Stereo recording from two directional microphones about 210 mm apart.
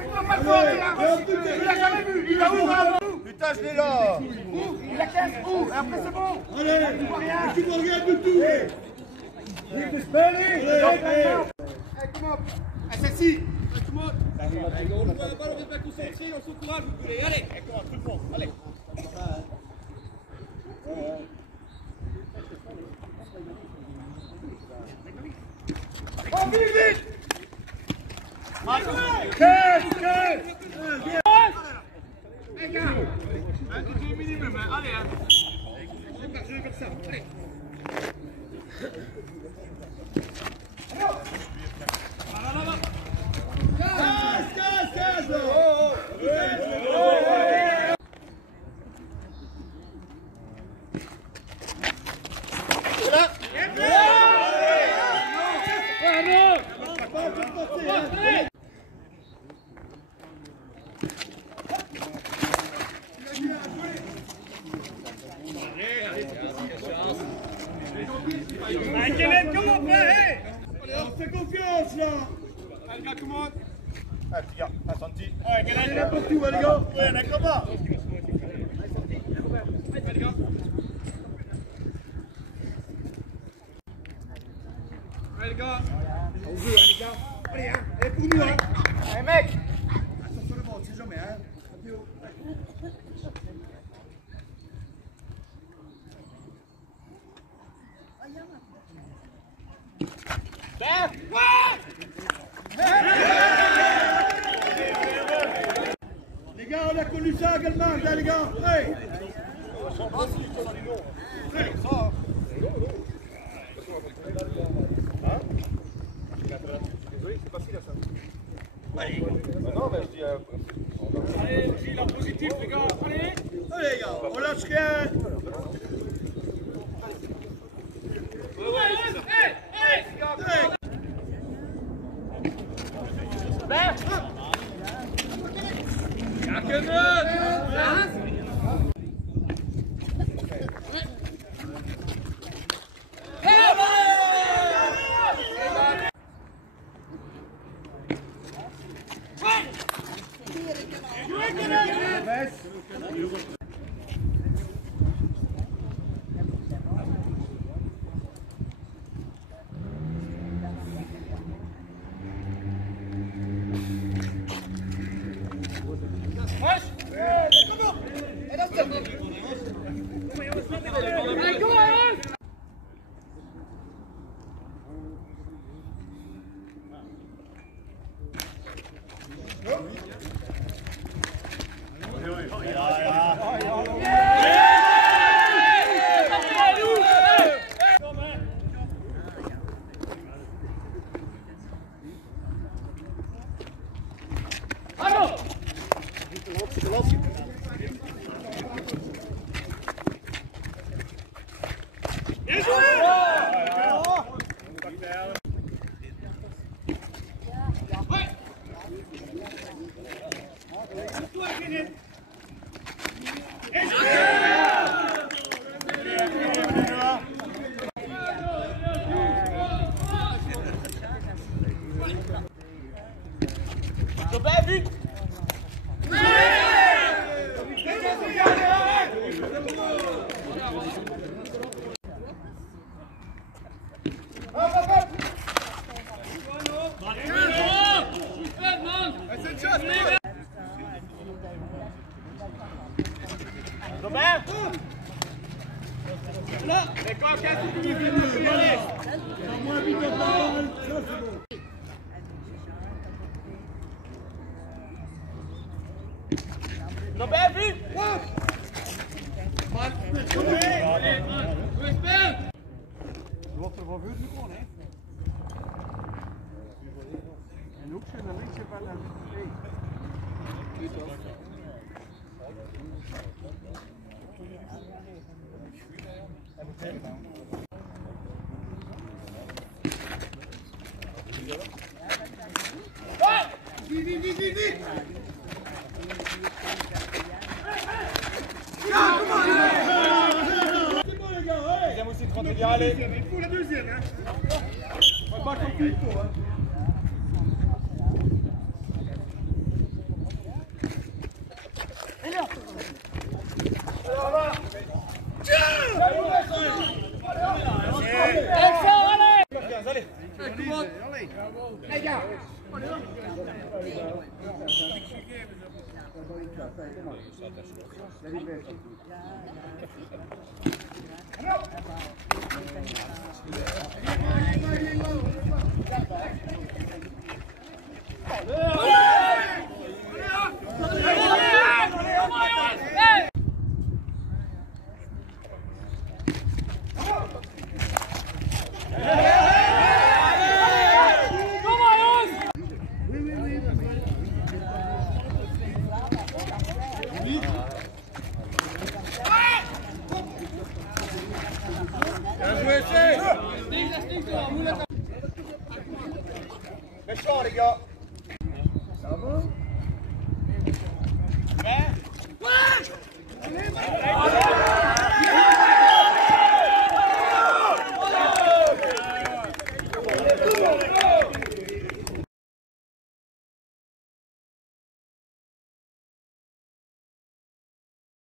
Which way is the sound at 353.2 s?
15° right (ahead or behind).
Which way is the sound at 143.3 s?
45° right (ahead or behind).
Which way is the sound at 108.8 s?
55° right (ahead or behind).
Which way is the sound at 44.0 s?
25° left (ahead or behind).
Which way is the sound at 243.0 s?
50° right (ahead or behind).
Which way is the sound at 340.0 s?
50° left (ahead or behind).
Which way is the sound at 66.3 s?
50° left (ahead or behind).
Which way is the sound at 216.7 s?
15° right (ahead or behind).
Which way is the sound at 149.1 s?
30° left (ahead or behind).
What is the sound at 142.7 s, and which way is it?
Skateboard, 5° right (ahead or behind).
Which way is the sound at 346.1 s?
50° right (ahead or behind).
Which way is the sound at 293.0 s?
35° right (ahead or behind).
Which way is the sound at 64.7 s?
15° right (ahead or behind).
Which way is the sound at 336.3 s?
50° right (ahead or behind).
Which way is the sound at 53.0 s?
45° left (ahead or behind).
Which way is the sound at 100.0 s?
25° right (ahead or behind).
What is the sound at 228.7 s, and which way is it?
Chatter, 40° right (ahead or behind).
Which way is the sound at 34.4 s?
5° left (ahead or behind).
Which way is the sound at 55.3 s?
50° left (ahead or behind).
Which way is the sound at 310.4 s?
55° right (ahead or behind).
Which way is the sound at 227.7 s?
45° right (ahead or behind).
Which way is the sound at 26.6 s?
45° right (ahead or behind).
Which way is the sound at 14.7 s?
25° left (ahead or behind).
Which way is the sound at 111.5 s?
35° left (ahead or behind).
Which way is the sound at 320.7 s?
45° right (ahead or behind).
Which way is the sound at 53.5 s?
40° left (ahead or behind).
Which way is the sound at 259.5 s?
Centre (ahead or behind).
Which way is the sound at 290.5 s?
25° left (ahead or behind).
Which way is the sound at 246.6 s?
45° left (ahead or behind).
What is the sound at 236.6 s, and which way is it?
Run, 30° right (ahead or behind).